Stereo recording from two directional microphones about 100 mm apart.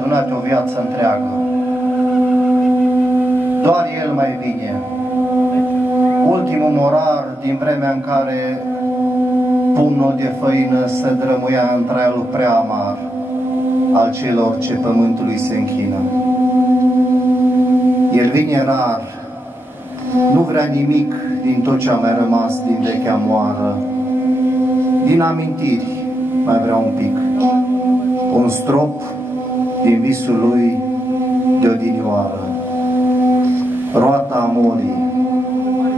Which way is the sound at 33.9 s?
25° right (ahead or behind).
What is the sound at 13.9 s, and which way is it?
Speech, 25° right (ahead or behind).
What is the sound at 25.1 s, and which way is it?
A capella, 25° right (ahead or behind).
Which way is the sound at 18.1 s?
25° right (ahead or behind).